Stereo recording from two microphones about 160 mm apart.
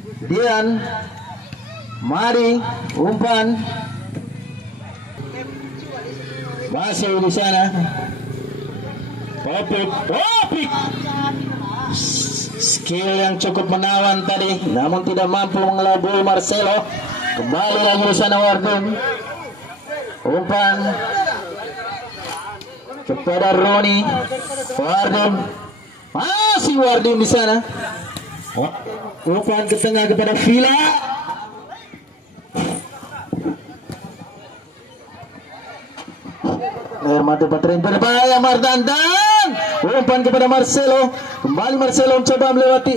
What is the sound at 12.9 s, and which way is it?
A man's voice, 55° left (ahead or behind).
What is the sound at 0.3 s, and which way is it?
A man's voice, 15° left (ahead or behind).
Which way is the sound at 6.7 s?
60° left (ahead or behind).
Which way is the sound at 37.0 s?
25° left (ahead or behind).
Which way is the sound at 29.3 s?
60° left (ahead or behind).